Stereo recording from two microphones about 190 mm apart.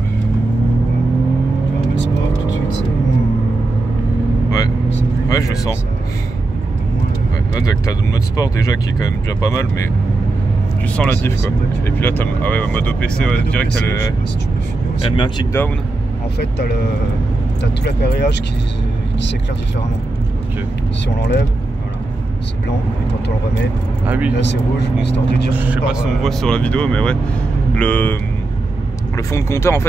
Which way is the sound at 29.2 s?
15° left (ahead or behind).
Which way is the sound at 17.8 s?
60° left (ahead or behind).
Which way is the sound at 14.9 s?
25° left (ahead or behind).